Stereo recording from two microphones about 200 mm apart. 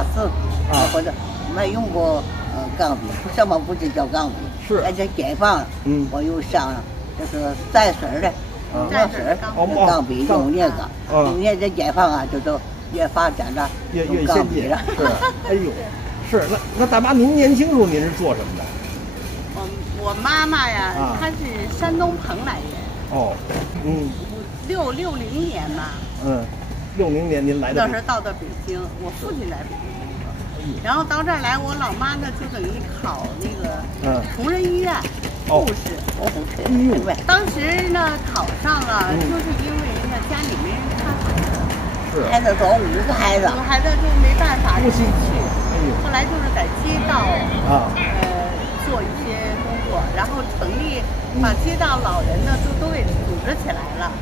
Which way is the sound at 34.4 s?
5° right (ahead or behind).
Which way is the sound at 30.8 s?
5° right (ahead or behind).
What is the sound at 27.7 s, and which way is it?
Speech, 5° right (ahead or behind).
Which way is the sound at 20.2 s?
5° right (ahead or behind).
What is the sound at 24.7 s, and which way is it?
Speech, 5° right (ahead or behind).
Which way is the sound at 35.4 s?
35° right (ahead or behind).